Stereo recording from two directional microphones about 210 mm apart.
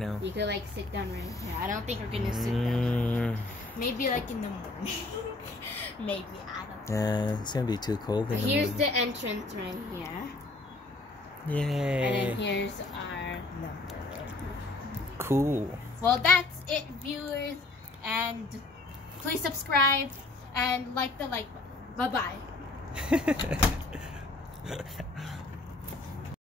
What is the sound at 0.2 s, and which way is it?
A woman's voice, 55° right (ahead or behind).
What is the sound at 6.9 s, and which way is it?
Speech, 20° left (ahead or behind).